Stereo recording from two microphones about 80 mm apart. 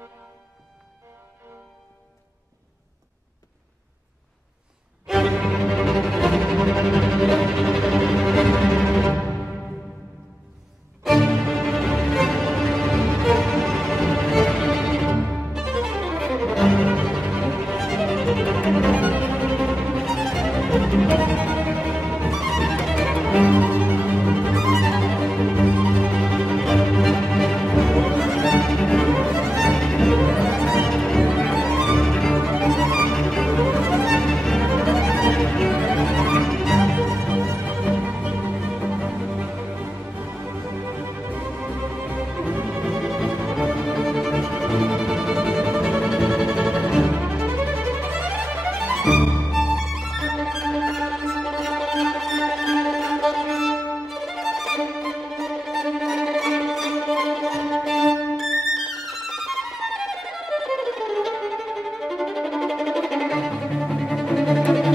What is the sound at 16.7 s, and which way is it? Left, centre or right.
Music, centre.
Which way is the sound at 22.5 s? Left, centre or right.
Centre.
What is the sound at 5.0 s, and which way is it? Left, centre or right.
Music, centre.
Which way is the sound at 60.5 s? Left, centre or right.
Centre.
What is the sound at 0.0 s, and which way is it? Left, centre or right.
Music, right.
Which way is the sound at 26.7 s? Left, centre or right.
Centre.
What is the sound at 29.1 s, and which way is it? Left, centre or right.
Music, centre.